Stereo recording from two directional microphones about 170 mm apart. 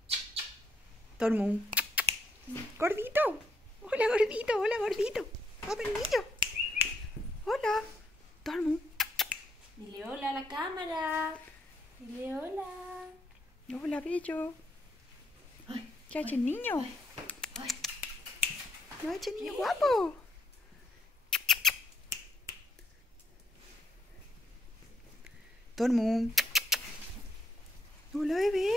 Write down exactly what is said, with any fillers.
Tormo. Gordito. Hola, gordito. Hola, gordito. Hola, niño. Hola. Tormo. Dile hola a la cámara. Dile hola. Hola, bello. Ay, ¿qué ha hecho el niño? Ay, ay. ¿Qué ha hecho el niño guapo? Tormo. Hola, bebé.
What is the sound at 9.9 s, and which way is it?
Speech, 5° right (ahead or behind).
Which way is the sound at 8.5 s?
Centre (ahead or behind).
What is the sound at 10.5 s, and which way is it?
A woman's voice, 25° right (ahead or behind).